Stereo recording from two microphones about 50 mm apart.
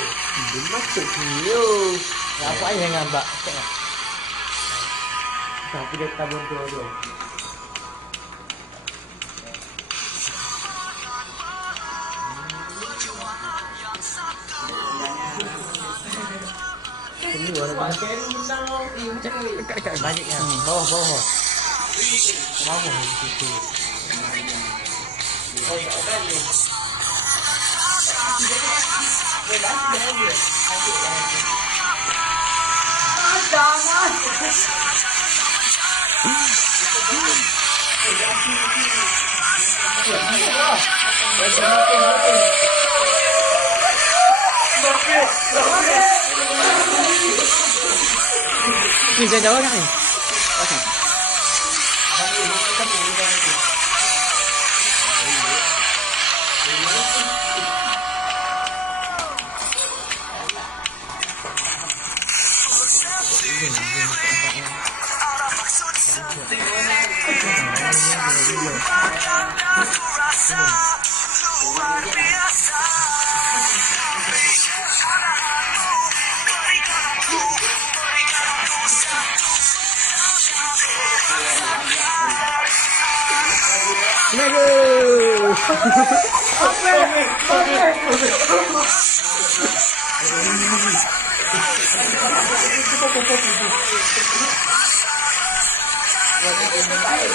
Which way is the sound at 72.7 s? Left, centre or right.
Right.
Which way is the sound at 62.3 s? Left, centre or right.
Left.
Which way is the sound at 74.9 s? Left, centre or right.
Left.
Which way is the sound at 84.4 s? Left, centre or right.
Left.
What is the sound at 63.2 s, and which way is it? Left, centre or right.
Music, left.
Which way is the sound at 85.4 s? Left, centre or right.
Left.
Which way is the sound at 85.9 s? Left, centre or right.
Centre.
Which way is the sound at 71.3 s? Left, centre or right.
Right.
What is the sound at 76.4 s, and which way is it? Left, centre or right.
Music, centre.